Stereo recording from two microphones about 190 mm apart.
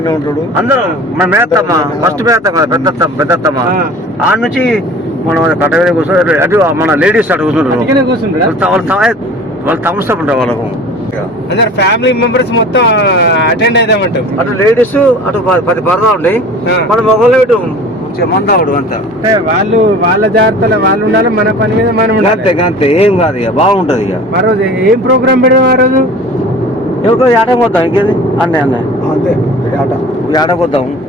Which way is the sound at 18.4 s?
50° left (ahead or behind).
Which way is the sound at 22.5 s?
30° left (ahead or behind).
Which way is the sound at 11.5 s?
60° left (ahead or behind).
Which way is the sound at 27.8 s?
25° left (ahead or behind).